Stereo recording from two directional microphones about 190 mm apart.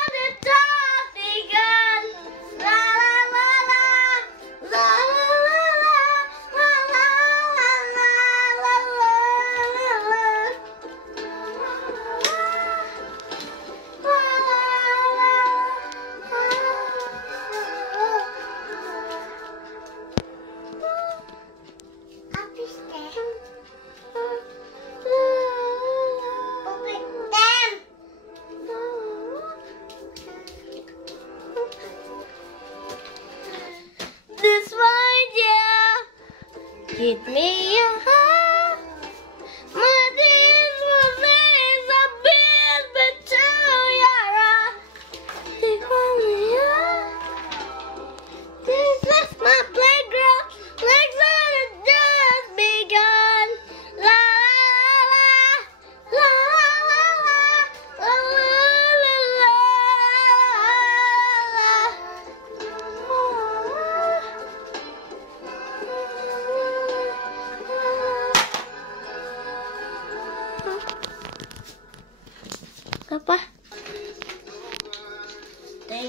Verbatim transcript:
Give me a heart. My tears will raise a bit between your eyes. Give me a heart. This is my playground. Legs are just begun. La la la la la la la la la. Apa?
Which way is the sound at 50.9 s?
30° left (ahead or behind).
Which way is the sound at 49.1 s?
30° left (ahead or behind).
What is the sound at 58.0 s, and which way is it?
Child singing, 20° left (ahead or behind).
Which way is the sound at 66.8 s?
25° left (ahead or behind).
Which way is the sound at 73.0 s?
30° left (ahead or behind).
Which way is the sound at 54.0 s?
35° left (ahead or behind).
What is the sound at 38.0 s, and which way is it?
Child singing, 35° left (ahead or behind).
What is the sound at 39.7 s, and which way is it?
Child singing, 20° left (ahead or behind).